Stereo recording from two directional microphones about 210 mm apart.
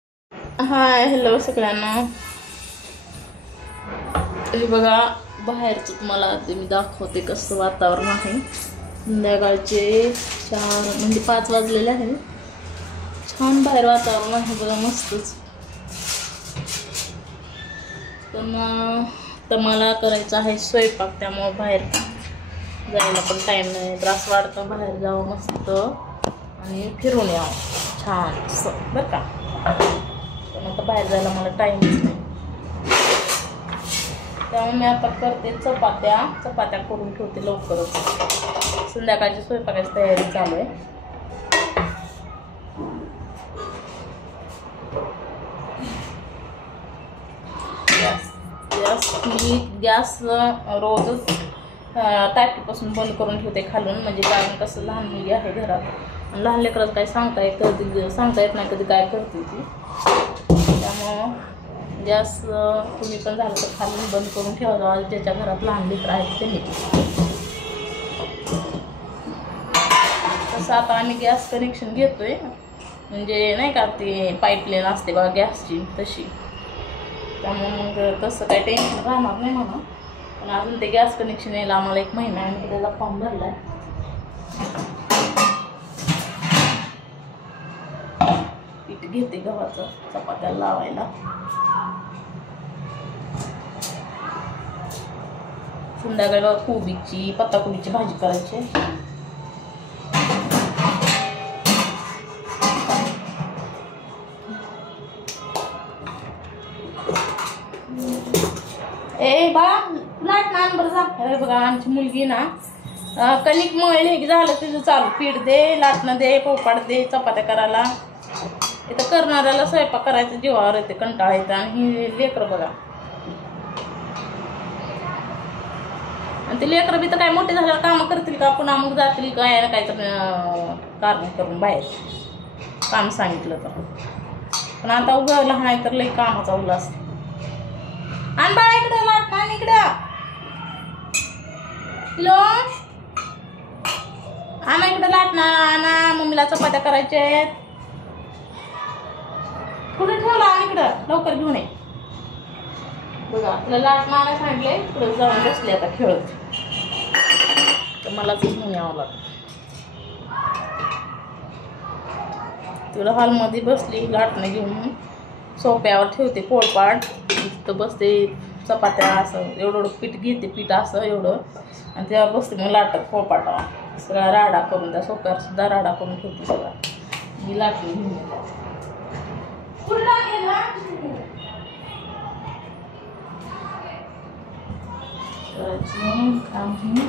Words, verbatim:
Hi hello सगळ्यांना. हे बघा बाहेरचं तुम्हाला ते मी दाखवते कसं वातावरण आहे. संध्याकाळचे चार म्हणजे पाच वाजलेले आहे. छान बाहेर वातावरण आहे बघा मस्तच. पण तर मला करायचं आहे स्वयंपाक, त्यामुळे बाहेर जायला पण टाईम नाही. त्रास वाढतं बाहेर जावं मस्त आणि फिरून यावं छान असं बरं का. पण आता बाहेर जायला मला टाईमच नाही, त्यामुळे मी आता करते चपात्या. चपात्या करून ठेवते लवकरच. संध्याकाळची स्वयंपाकाची तयारी चालू आहे. गॅस गॅस मी गॅस रोजच टाकीपासून बंद करून ठेवते खालून, म्हणजे कारण कसं लहान मुलगी आहे घरात आणि लहान लेकरात काही सांगता येत कधी सांगता येत नाही कधी काय करते ती. त्यामुळं गॅस तुम्ही पण झालं तर खालून बंद करून ठेवा. ज्याच्या घरात लहान लेकरं आहेत त्यांनी. तसं आता आम्ही गॅस कनेक्शन घेतोय, म्हणजे नाही का ते पाईपलाईन असते बघा गॅसची तशी. त्यामुळे मग तसं काही टेन्शन राहणार नाही म्हणा. पण अजून ते गॅस कनेक्शन यायला आम्हाला एक महिना आहे. त्याला फॉर्म भरला आहे. पीठ घेते गव्हाचं चपात्या लावायला. संध्याकाळी बघा कोबीची पत्ताकोबीची भाजी करायची. ए बा लाट ना बरं जा. अरे बघा आमची मुलगी ना कणिक मळली झालं तिचं चालू. पीठ दे, लाटणं दे, पोपाट दे चपात्या करायला. इथं करणाऱ्याला स्वयंपाक करायचं जीवावर येते, कंटाळा येतं. आणि ही लेकरं बघा, आणि ते लेकरं बी तर काय मोठे झाल्यावर कामं करतील का, पुन्हा मग जातील काय ना काय तर कारण करून बाहेर काम सांगितलं तर. पण आता उभं लहान आहे तर लई कामाचा उल्हास. आणि बाळा इकडं लाट ना इकडं. हॅलो आणा इकडं लाट ना. आणा मम्मीला चपात्या करायच्या आहेत. कुठे ठेवला आणि इकडं लवकर घेऊन ये. बघा तुला लाट मारायला सांगितले, इकडं जाऊन बसले आता खेळत. तर मलाच घेऊन यावं लागतं. तुला हॉलमध्ये बसली लाटणं घेऊन सोप्यावर ठेवते पोळपाट. तिथं बसते चपात्या असं एवढं एवढं पीठ घेते, पीठ असं एवढं, आणि त्यावर बसते मग लाटत पोळपाटावर. सगळा राडा करून त्या सोप्यावर सुद्धा राडा करून ठेवते सगळा. मी लाटणी घेऊन करायचं काम.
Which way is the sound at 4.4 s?
10° left (ahead or behind).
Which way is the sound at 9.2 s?
35° left (ahead or behind).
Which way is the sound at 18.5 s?
35° left (ahead or behind).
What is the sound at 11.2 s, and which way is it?
A woman's voice, 30° left (ahead or behind).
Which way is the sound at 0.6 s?
10° left (ahead or behind).